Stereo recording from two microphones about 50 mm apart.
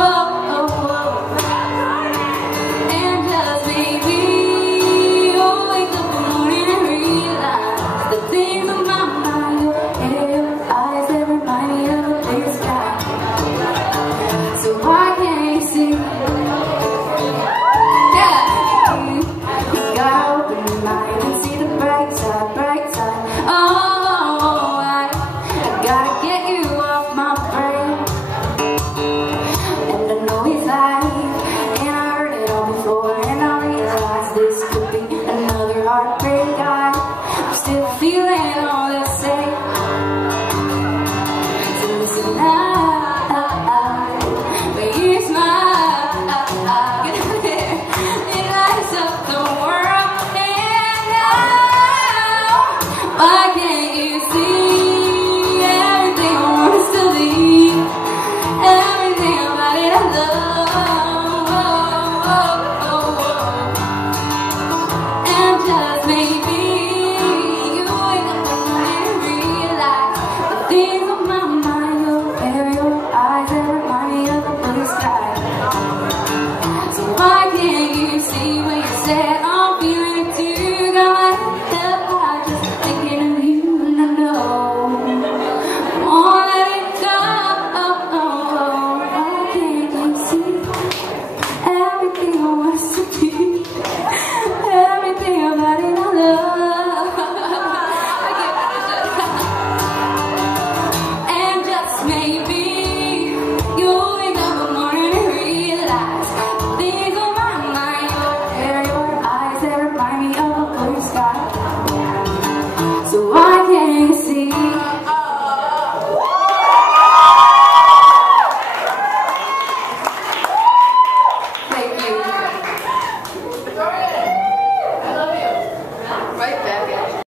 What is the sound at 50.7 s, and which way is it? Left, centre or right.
Music, left.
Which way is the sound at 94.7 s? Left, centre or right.
Left.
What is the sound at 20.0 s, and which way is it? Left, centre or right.
Music, left.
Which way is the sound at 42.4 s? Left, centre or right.
Left.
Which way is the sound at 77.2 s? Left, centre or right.
Left.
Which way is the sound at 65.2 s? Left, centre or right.
Left.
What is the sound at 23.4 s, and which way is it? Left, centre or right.
Music, left.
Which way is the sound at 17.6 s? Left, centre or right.
Left.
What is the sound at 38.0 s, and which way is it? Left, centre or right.
Music, left.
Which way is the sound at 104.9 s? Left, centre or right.
Left.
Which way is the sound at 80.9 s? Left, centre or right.
Left.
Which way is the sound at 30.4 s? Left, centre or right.
Left.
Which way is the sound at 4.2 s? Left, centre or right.
Left.